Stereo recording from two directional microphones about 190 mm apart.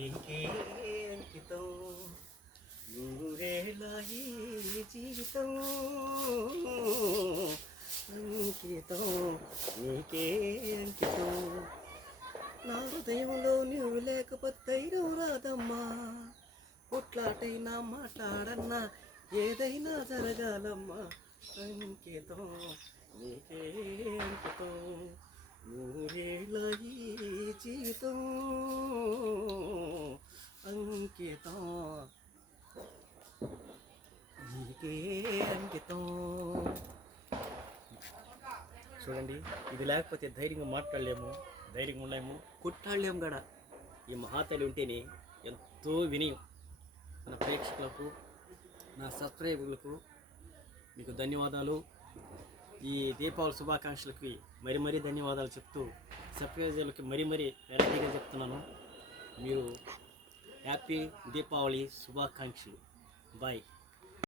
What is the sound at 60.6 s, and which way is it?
Speech, 35° right (ahead or behind).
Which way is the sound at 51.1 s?
30° right (ahead or behind).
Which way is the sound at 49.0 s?
20° right (ahead or behind).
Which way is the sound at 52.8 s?
20° right (ahead or behind).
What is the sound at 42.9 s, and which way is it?
Speech, 15° right (ahead or behind).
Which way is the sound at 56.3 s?
25° right (ahead or behind).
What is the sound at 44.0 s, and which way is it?
Speech, 25° right (ahead or behind).